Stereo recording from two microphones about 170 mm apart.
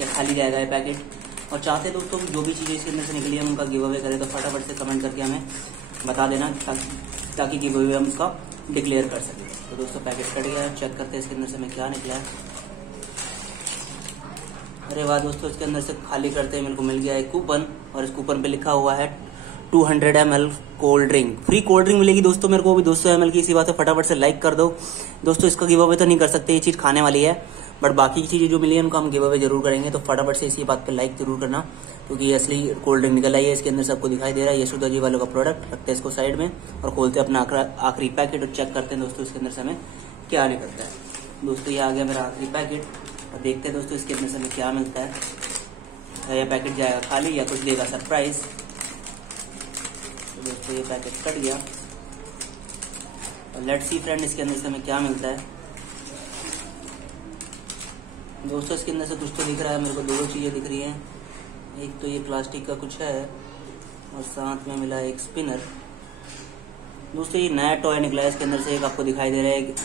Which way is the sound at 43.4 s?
30° right (ahead or behind).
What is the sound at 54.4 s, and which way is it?
Speech, 40° right (ahead or behind).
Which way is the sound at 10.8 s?
30° right (ahead or behind).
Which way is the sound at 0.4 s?
25° right (ahead or behind).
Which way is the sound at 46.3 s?
35° right (ahead or behind).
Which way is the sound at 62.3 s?
30° right (ahead or behind).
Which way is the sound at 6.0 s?
30° right (ahead or behind).